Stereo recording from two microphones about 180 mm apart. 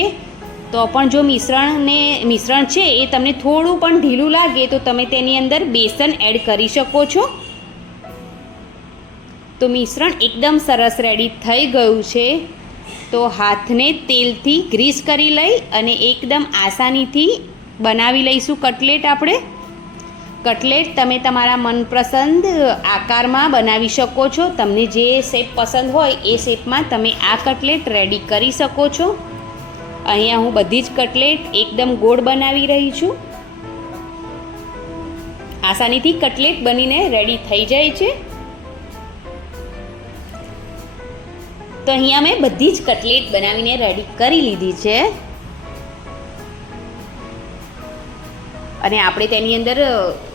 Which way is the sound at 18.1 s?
35° right (ahead or behind).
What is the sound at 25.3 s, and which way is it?
A woman's voice, 25° left (ahead or behind).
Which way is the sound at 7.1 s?
25° left (ahead or behind).